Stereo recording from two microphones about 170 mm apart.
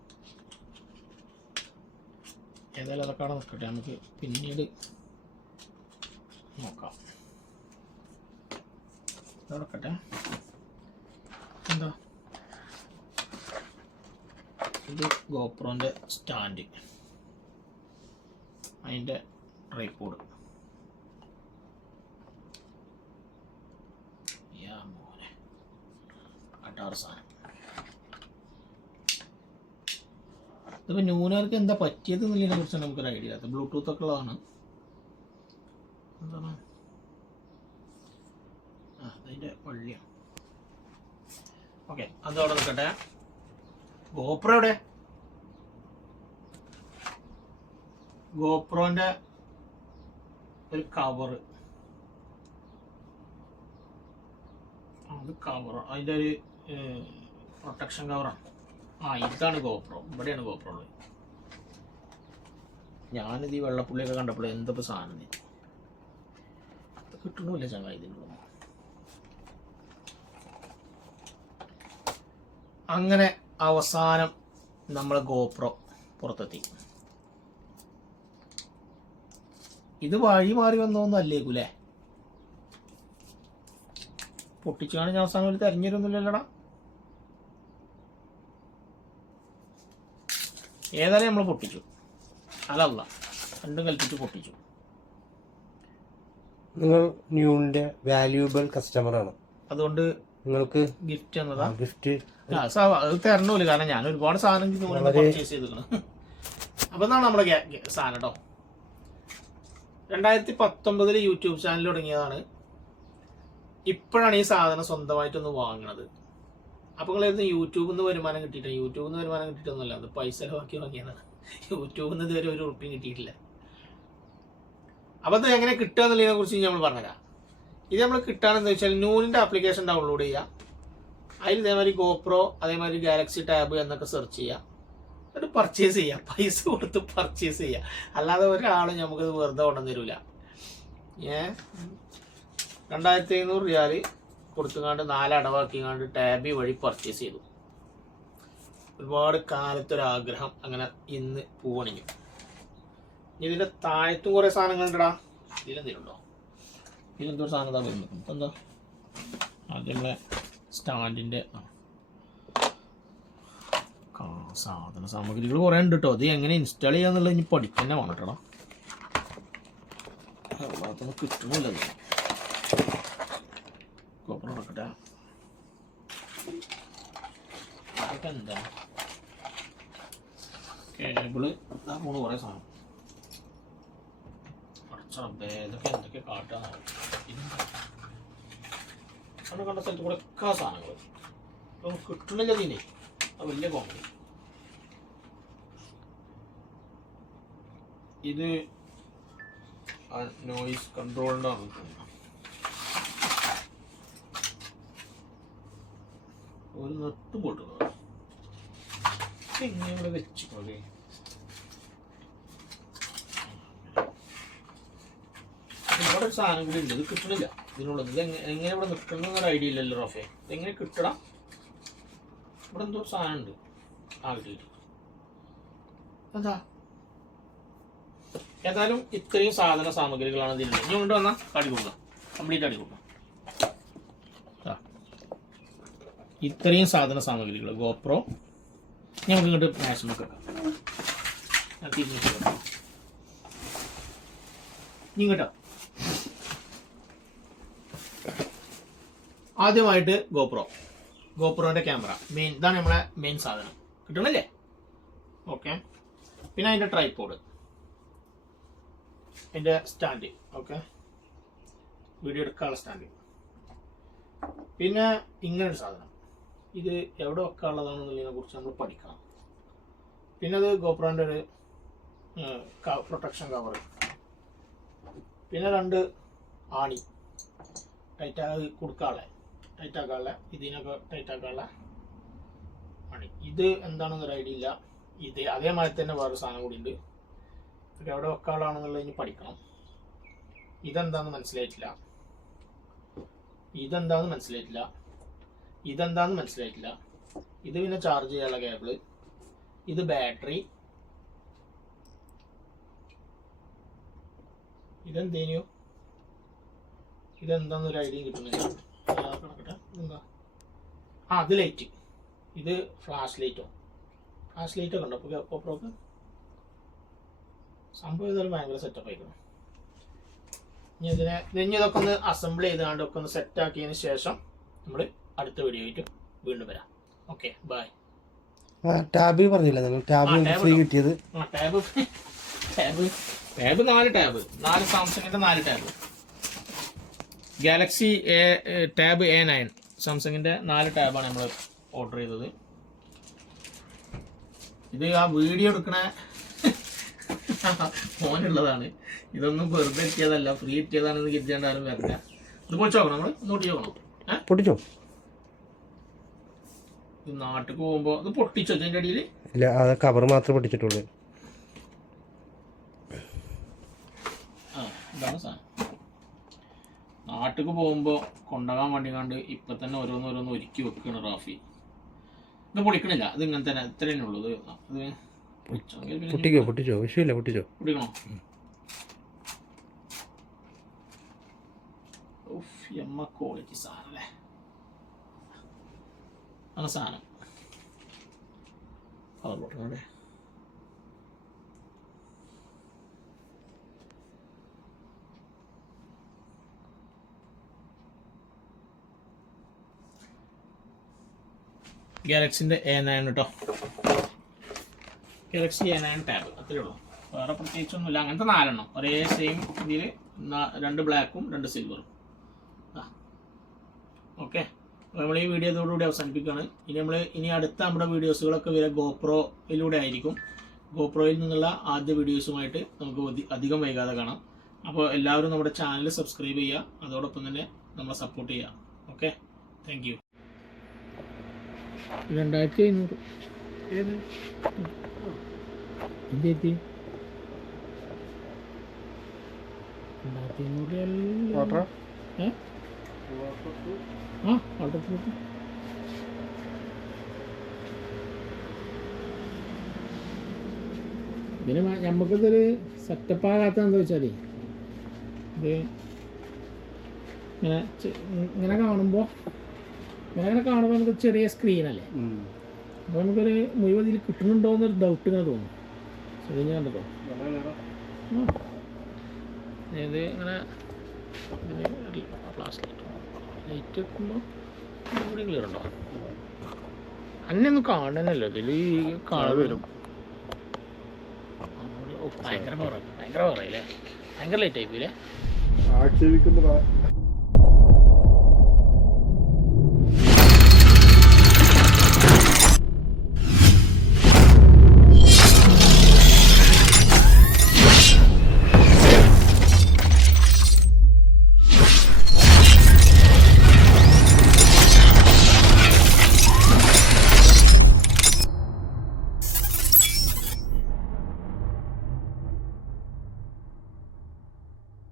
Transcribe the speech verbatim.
ഏതായാലും അതൊക്കെ അവിടെ നിൽക്കട്ടെ, നമുക്ക് പിന്നീട് നോക്കാം. നടക്കട്ടെ. എന്താ ഇത്? ഗോപ്രോൻ്റെ സ്റ്റാൻഡ്, അതിൻ്റെ ട്രൈപോഡ്. യാ മോനെ അട്ടാറ് സാധനം. ഇതിപ്പോൾ ന്യൂനർക്ക് എന്താ പറ്റിയത് എന്നുള്ളതിനെ കുറിച്ച് നമുക്കൊരു ഐഡിയ ഇല്ലാത്ത. ബ്ലൂടൂത്ത് ഒക്കെ ഉള്ളതാണ്. എന്താണ് ആ അതിൻ്റെ വള്ളിയാണ്. ഓക്കെ, അതവിടെ നിൽക്കട്ടെ. ഗോപ്രോ എവിടെ? ഗോപ്രോൻ്റെ ഒരു കവറ്, അത് കവർ, അതിൻ്റെ ഒരു പ്രൊട്ടക്ഷൻ കവറാണ്. ആ ഇതാണ് ഗോപ്രോ, ഇവിടെയാണ് ഗോപ്രോ ഉള്ളത്. ഞാനിത് ഈ വെള്ളപ്പുള്ളിയൊക്കെ കണ്ടപ്പോൾ എന്തൊക്കെ സാധനം കിട്ടണമില്ല ചങ്ങായി ഇതിനുള്ള. അങ്ങനെ അവസാനം നമ്മൾ ഗോപ്രോ പുറത്തെത്തി. ഇത് വഴി മാറി വന്നോന്നും അല്ലേക്കൂലേ? പൊട്ടിച്ചാണ് ഞാൻ അവസാനം ഒരു തെരഞ്ഞിരുന്നില്ലല്ലടാ. ഏതായാലും നമ്മൾ പൊട്ടിച്ചു. അതല്ല, രണ്ടും കൽപ്പിച്ച് പൊട്ടിച്ചു. നിങ്ങൾ ന്യൂണിന്റെ വാല്യൂബിൾ കസ്റ്റമറാണ്, അതുകൊണ്ട് നിങ്ങൾക്ക് ഗിഫ്റ്റ് എന്നതാ. ഗിഫ്റ്റ് അത് തരണമില്ല, കാരണം ഞാൻ ഒരുപാട് സാധനം പർച്ചേസ് ചെയ്തിരിക്കണം. അപ്പൊ എന്നാണ് നമ്മുടെ സാധനം കേട്ടോ. രണ്ടായിരത്തി പത്തൊമ്പതിൽ യൂട്യൂബ് ചാനൽ തുടങ്ങിയതാണ്. ഇപ്പോഴാണ് ഈ സാധനം സ്വന്തമായിട്ടൊന്ന് വാങ്ങണത്. അപ്പോൾ നിങ്ങളായിരുന്നു യൂട്യൂബിൽ നിന്ന് വരുമാനം കിട്ടിയിട്ട്. യൂട്യൂബിൽ നിന്ന് വരുമാനം കിട്ടിയിട്ടൊന്നുമല്ല, അത് പൈസ ചിലവാക്കി വാങ്ങിയതാണ്. യൂട്യൂബിൽ നിന്ന് ഇതുവരെ ഒരു ഉറുപ്പിയും കിട്ടിയിട്ടില്ല. അപ്പോൾ അത് എങ്ങനെ കിട്ടുക എന്നുള്ളതിനെ കുറിച്ച് നമ്മൾ പറഞ്ഞുതരാം. ഇത് നമ്മൾ കിട്ടാനെന്ന് വെച്ചാൽ ന്യൂണിൻ്റെ ആപ്ലിക്കേഷൻ ഡൗൺലോഡ് ചെയ്യുക. അതിൽ ഇതേമാതിരി ഗോപ്രോ, അതേമാതിരി ഗാലക്സി ടാബ് എന്നൊക്കെ സെർച്ച് ചെയ്യുക. എന്നിട്ട് പർച്ചേസ് ചെയ്യുക, പൈസ കൊടുത്ത് പർച്ചേസ് ചെയ്യുക. അല്ലാതെ ഒരാളും നമുക്കത് വെറുതെ കൊണ്ടു തരില്ല. ഏ രണ്ടായിരത്തി എഴുന്നൂറ് റിയാൽ കൊടുത്തുകൊണ്ട് നാലടവാക്കിങ്ങാണ്ട് ടാബി വഴി പർച്ചേസ് ചെയ്തു. ഒരുപാട് കാലത്തൊരാഗ്രഹം അങ്ങനെ ഇന്ന് പൂവണിഞ്ഞു. ഇതിൻ്റെ താഴത്തും കുറേ സാധനങ്ങളുണ്ടടാ. ഇതിലെന്തെങ്കിലുണ്ടോ? ഇതിലെന്തോ സാധനം എന്താ വരുന്നത്? എന്താ ആദ്യം നമ്മളെ സ്റ്റാൻഡിൻ്റെ സാധന സാമഗ്രികൾ കുറേ ഉണ്ട് കേട്ടോ. അത് എങ്ങനെ ഇൻസ്റ്റാൾ ചെയ്യാന്നുള്ളത് ഇനി പഠിക്കന്നെ വേണം കേട്ടോ. അതൊന്നും കിട്ടണില്ല. ഗോപ്രോ നോക്കട്ടെ. അതൊക്കെ എന്താ കേബിള് മൂന്ന് കുറേ സാധനം. ഇതൊക്കെ എന്തൊക്കെ കാട്ടാന്നാണ്. അവിടെ കണ്ട സ്ഥലത്ത് കൂടെ ഒക്കെ സാധനങ്ങൾ കിട്ടണില്ല. ഇതിനെ അത് വലിയ കോമഡി. ഇത് നോയിസ് കൺട്രോളിനാണ്. ഒരു നെട്ട് പൊട്ടുക ഇങ്ങനെ വെച്ചു പോലെ. ഇവിടെ ഒരു സാധനം കൂടി ഉണ്ട്, ഇത് കിട്ടണില്ല. ഇതിനുള്ളത് ഇത് എങ്ങനെ ഇവിടെ നിൽക്കണമെന്നൊരു ഐഡിയ ഇല്ലല്ലോ റഫേ. ഇതെങ്ങനെ കിട്ടണം? ഇവിടെ എന്തോ സാധനം ഉണ്ട്. ആ കിട്ടിയിട്ട് എന്താ? ഏതായാലും ഇത്രയും സാധന സാമഗ്രികളാണ് ഇതിലുള്ളത്. ഇനി കൊണ്ട് വന്നാൽ അടി കൊടുക്കാം, കംപ്ലീറ്റ് അടി കൊടുക്കാം. ഇത്രയും സാധന സാമഗ്രികൾ ഗോപ്രോ ഞങ്ങൾക്ക് ഇങ്ങോട്ട് മാക്സിമൊക്കെ തിരിഞ്ഞിട്ട് ഇങ്ങോട്ടോ. ആദ്യമായിട്ട് ഗോപ്രോ, ഗോപ്രോൻ്റെ ക്യാമറ മെയിൻ. ഇതാണ് നമ്മളെ മെയിൻ സാധനം. കിട്ടണല്ലേ? ഓക്കെ. പിന്നെ അതിൻ്റെ ട്രൈപോഡ്, അതിൻ്റെ സ്റ്റാൻഡ്. ഓക്കെ, വീഡിയോ എടുക്കാനുള്ള സ്റ്റാൻഡ്. പിന്നെ ഇങ്ങനൊരു സാധനം, ഇത് എവിടെ വെക്കാനുള്ളതാണെന്നുള്ളതിനെ കുറിച്ച് നമ്മൾ പഠിക്കണം. പിന്നെ അത് ഗോപ്രോൻ്റെ ഒരു പ്രൊട്ടക്ഷൻ കവർ. പിന്നെ രണ്ട് ആണി ടൈറ്റാക്കി കൊടുക്കാനുള്ള ടൈറ്റാക്കാനുള്ള ഇതിനൊക്കെ ടൈറ്റാക്കാനുള്ള ആണി. ഇത് എന്താണെന്നൊരു ഐഡിയ ഇല്ല. ഇത് അതേമാതിരി തന്നെ വേറൊരു സാധനം കൂടി ഉണ്ട്. ഇത് എവിടെ വെക്കാനുള്ളതാണെന്നുള്ളത് ഇനി പഠിക്കണം. ഇതെന്താണെന്ന് മനസ്സിലായിട്ടില്ല ഇതെന്താണെന്ന് മനസ്സിലായിട്ടില്ല ഇതെന്താണെന്ന് മനസ്സിലായിട്ടില്ല ഇത് പിന്നെ ചാർജ് ചെയ്യാനുള്ള കേബിള്, ഇത് ബാറ്ററി, ഇതെന്തേനു ഇതെന്താന്നൊരു ഐഡിയ കിട്ടുന്നില്ല. കിടക്കട്ടെ, എന്താ ആ അത് ലൈറ്റ്, ഇത് ഫ്ലാഷ് ലൈറ്റോ ഫ്ലാഷ് ലൈറ്റൊക്കെ ഉണ്ടോ അപ്പോൾ ഗോപ്രോക്ക്? സംഭവം ഇതൊരു ഭയങ്കര സെറ്റപ്പ് ആയിരിക്കണം. ഇനി ഇതിനെ ഇനി ഇതൊക്കെ ഒന്ന് അസംബിൾ ചെയ്താണ്ട് ഒക്കെ ഒന്ന് സെറ്റാക്കിയതിന് ശേഷം നമ്മൾ അടുത്ത വീഡിയോ ആയിട്ട് വീണ്ടും വരാം. Okay, by. ടാബ് പറഞ്ഞില്ല നിങ്ങൾ, ടാബ് ഫ്രീ കിട്ടിയത്. ആ ടാബ് ടാബ് ടാബ് നാല് ടാബ് നാല് സാംസങ്ങിന്റെ നാല് tab Galaxy A tab A nine സാംസങ്ങിന്റെ നാല് ടാബാണ് നമ്മൾ ഓർഡർ ചെയ്തത്. ഇത് ആ വീഡിയോ എടുക്കണ ഫോനുള്ളതാണ്. ഇതൊന്നും വെറുതെ കിട്ടിയതല്ല, ഫ്രീ കിട്ടിയതാണെന്ന് കരുതിയാണ്ടാലും വരില്ല. ഇത് പൊളിച്ച് നോക്കണം, നമ്മൾ നോട്ടി നോക്കണം. ഏഹ് പൊട്ടിച്ചോ? ഇത് നാട്ടിൽ പോകുമ്പോ ഇത് പൊട്ടിച്ചോ? ഇതിന്റെ അടിയിൽ ഇല്ല, അത് കവർ മാത്രമേ പൊട്ടിച്ചിട്ടുള്ളൂ. ആ ഇതാണ് സാധനം. നാട്ടിൽ പോകുമ്പോൾ കൊണ്ടുപോകാൻ വേണ്ടി കണ്ട് ഇപ്പം തന്നെ ഓരോന്ന് ഓരോന്ന് ഒരുക്കി വെക്കുകയാണ് റാഫി. ഇത് പൊളിക്കണില്ല, ഇത് ഇങ്ങനെ തന്നെ ഇത്ര തന്നെ ഉള്ളൂ. ഇത് പൊട്ടിക്കോ? പൊട്ടിച്ചോ? വിഷയമില്ല, പൊട്ടിച്ചോ? പൊട്ടിക്കണോ? എമ്മ ക്വാളിറ്റി സാധനം അല്ലേ, നല്ല സാധനം. പവർ ബട്ടൺ അവിടെ ഗാലക്സിൻ്റെ എ നയൻ കേട്ടോ, ഗാലക്സി എ നയൻ ടാബ് അത്രേ ഉള്ളൂ, വേറെ പ്രത്യേകിച്ചൊന്നുമില്ല. അങ്ങനത്തെ നാലെണ്ണം ഒരേ സെയിം ഇതിൽ, രണ്ട് ബ്ലാക്കും രണ്ട് സിൽവറും. ഓക്കെ, നമ്മൾ ഈ വീഡിയോ ഇതോടുകൂടി അവസാനിപ്പിക്കുകയാണ്. ഇനി നമ്മൾ ഇനി അടുത്ത നമ്മുടെ വീഡിയോസുകളൊക്കെ വരെ ഗോപ്രോയിലൂടെ ആയിരിക്കും. ഗോപ്രോയിൽ നിന്നുള്ള ആദ്യ വീഡിയോസുമായിട്ട് നമുക്ക് അധികം വൈകാതെ കാണാം. അപ്പോൾ എല്ലാവരും നമ്മുടെ ചാനൽ സബ്സ്ക്രൈബ് ചെയ്യുക, അതോടൊപ്പം തന്നെ നമ്മളെ സപ്പോർട്ട് ചെയ്യുക. Okay, thank you. രണ്ടായിരത്തി അഞ്ഞൂറ് ഏത് രണ്ടായിരത്തി അഞ്ഞൂറ് ഏ ആ വാട്ടർ പ്രൂഫ് ഇതിന് നമുക്കിതൊരു സെറ്റപ്പ് ആകാത്ത എന്താ വെച്ചാൽ ഇത് ഇങ്ങനെ ഇങ്ങനെ കാണുമ്പോൾ ഇങ്ങനെ കാണുമ്പോൾ നമുക്ക് ചെറിയ സ്ക്രീനല്ലേ, അപ്പോൾ നമുക്കൊരു മുഴുവൻ ഇതിൽ കിട്ടുന്നുണ്ടോ എന്നൊരു ഡൗട്ട് ഇങ്ങനെ തോന്നും. ശരി, ഞാൻ കണ്ടോ ഇത് ഇങ്ങനെ ഇതിന് പ്ലാസ്റ്റിക് ലൈറ്റ് വെക്കുമ്പോൾ ഇവിടെ ക്ലിയർ ഉണ്ടോ? അന്നൊന്നും കാണണല്ലോ ഇതിൽ കാണാൻ വരും. ഭയങ്കര പറയും ഭയങ്കര പറയില്ലേ, ഭയങ്കര ലൈറ്റ് ആയിപ്പോയില്ലേ ആക്ഷേപിക്കുന്ന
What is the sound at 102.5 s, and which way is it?
Speech, centre (ahead or behind).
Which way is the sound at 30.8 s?
30° left (ahead or behind).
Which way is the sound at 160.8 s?
20° left (ahead or behind).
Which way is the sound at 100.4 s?
15° left (ahead or behind).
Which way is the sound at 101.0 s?
Centre (ahead or behind).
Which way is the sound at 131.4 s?
Centre (ahead or behind).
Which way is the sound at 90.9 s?
10° left (ahead or behind).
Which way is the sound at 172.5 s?
10° left (ahead or behind).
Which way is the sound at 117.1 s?
5° left (ahead or behind).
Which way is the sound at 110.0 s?
Centre (ahead or behind).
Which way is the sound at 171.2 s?
5° left (ahead or behind).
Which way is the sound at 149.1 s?
Centre (ahead or behind).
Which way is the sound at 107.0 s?
5° left (ahead or behind).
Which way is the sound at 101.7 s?
15° left (ahead or behind).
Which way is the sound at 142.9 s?
Centre (ahead or behind).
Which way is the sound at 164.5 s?
40° left (ahead or behind).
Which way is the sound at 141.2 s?
Centre (ahead or behind).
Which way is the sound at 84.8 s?
10° left (ahead or behind).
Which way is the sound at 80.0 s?
15° left (ahead or behind).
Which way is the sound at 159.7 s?
40° left (ahead or behind).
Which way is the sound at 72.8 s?
5° left (ahead or behind).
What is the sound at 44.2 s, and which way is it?
Speech, centre (ahead or behind).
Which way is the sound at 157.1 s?
25° left (ahead or behind).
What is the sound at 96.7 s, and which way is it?
Speech, 15° left (ahead or behind).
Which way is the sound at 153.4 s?
5° left (ahead or behind).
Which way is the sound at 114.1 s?
5° left (ahead or behind).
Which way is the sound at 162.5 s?
5° left (ahead or behind).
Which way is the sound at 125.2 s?
5° left (ahead or behind).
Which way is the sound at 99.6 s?
5° left (ahead or behind).